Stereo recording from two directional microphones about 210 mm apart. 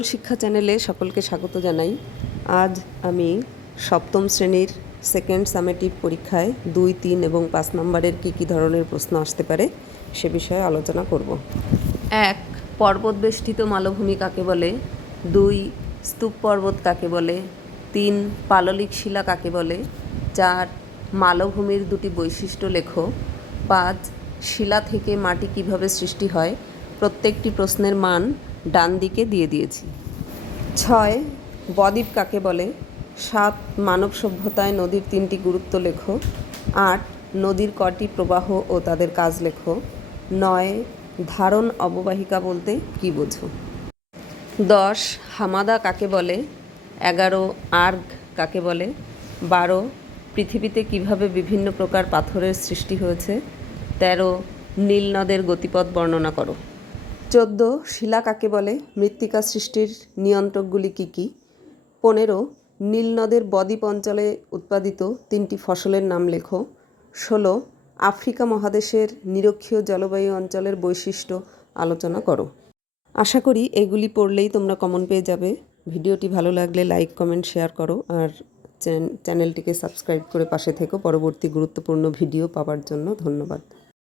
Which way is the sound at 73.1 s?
30° left (ahead or behind).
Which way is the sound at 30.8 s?
15° left (ahead or behind).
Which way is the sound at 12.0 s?
Centre (ahead or behind).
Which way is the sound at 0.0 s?
35° left (ahead or behind).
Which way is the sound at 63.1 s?
15° left (ahead or behind).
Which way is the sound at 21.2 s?
15° left (ahead or behind).